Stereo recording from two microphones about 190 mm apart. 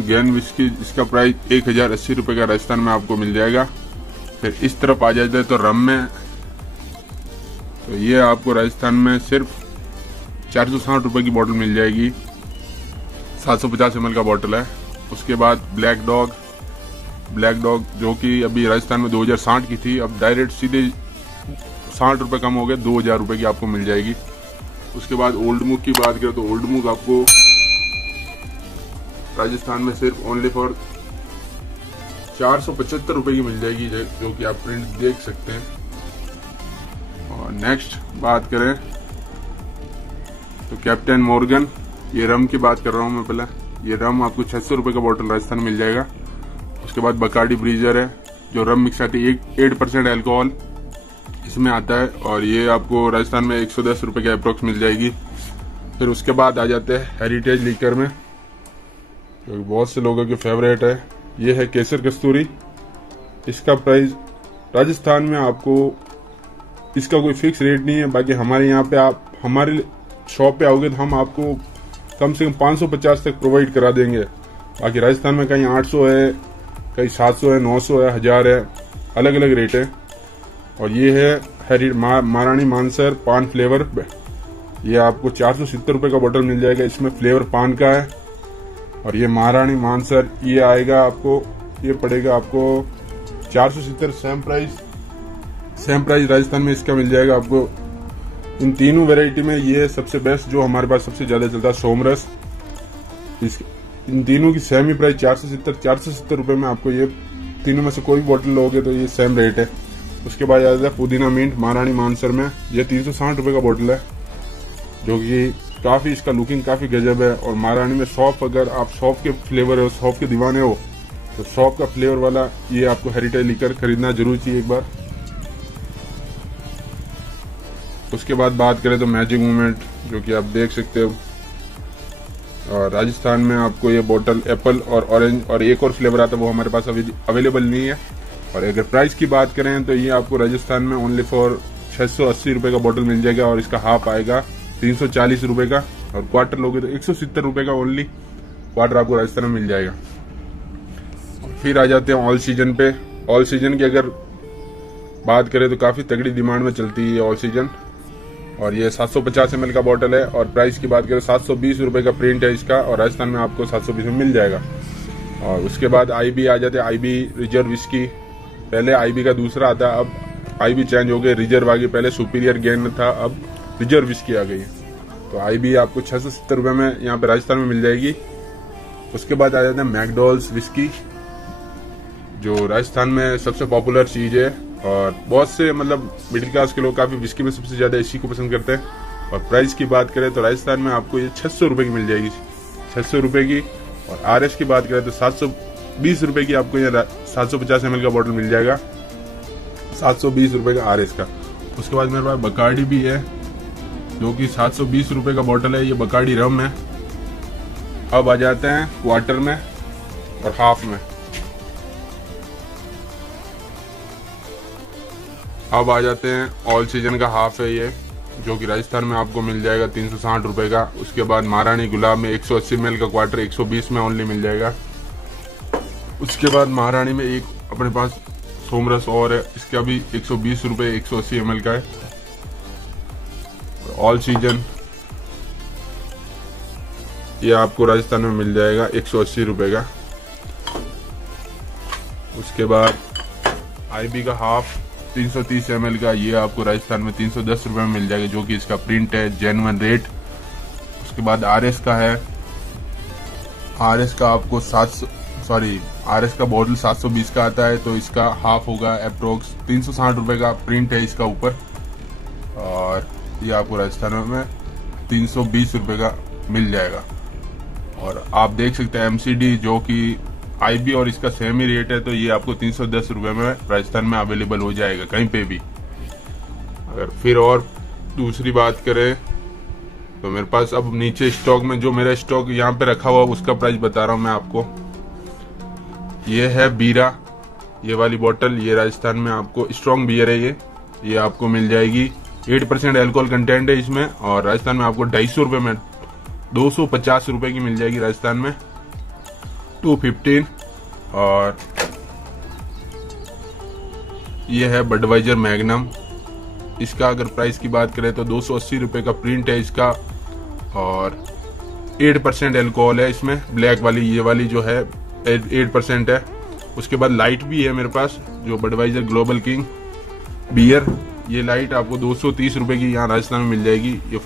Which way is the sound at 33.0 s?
15° left (ahead or behind).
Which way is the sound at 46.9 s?
10° left (ahead or behind).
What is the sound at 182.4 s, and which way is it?
A man's voice, centre (ahead or behind).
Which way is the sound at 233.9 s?
5° left (ahead or behind).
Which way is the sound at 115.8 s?
10° right (ahead or behind).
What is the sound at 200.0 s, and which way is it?
Speech, 20° right (ahead or behind).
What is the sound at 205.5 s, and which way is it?
A man's voice, centre (ahead or behind).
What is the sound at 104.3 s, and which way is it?
Speech, 15° right (ahead or behind).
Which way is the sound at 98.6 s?
20° right (ahead or behind).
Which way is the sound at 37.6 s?
5° left (ahead or behind).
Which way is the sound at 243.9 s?
Centre (ahead or behind).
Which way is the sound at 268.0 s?
Centre (ahead or behind).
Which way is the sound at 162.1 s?
5° right (ahead or behind).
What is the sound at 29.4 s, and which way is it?
Speech, 10° left (ahead or behind).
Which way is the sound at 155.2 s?
5° right (ahead or behind).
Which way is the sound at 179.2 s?
15° right (ahead or behind).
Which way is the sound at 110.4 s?
5° right (ahead or behind).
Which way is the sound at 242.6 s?
5° right (ahead or behind).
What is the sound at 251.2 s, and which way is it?
A man's voice, 10° left (ahead or behind).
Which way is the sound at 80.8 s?
10° right (ahead or behind).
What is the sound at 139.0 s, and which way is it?
Speech, 10° right (ahead or behind).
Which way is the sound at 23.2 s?
10° right (ahead or behind).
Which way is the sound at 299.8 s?
5° left (ahead or behind).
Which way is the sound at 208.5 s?
Centre (ahead or behind).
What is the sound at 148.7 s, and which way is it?
Speech, 20° right (ahead or behind).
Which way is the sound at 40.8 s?
10° left (ahead or behind).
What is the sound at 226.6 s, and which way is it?
Speech, 5° left (ahead or behind).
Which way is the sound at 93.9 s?
30° right (ahead or behind).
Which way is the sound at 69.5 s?
10° right (ahead or behind).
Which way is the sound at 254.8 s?
20° left (ahead or behind).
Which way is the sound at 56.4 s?
5° left (ahead or behind).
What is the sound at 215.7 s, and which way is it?
Speech, centre (ahead or behind).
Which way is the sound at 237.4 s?
Centre (ahead or behind).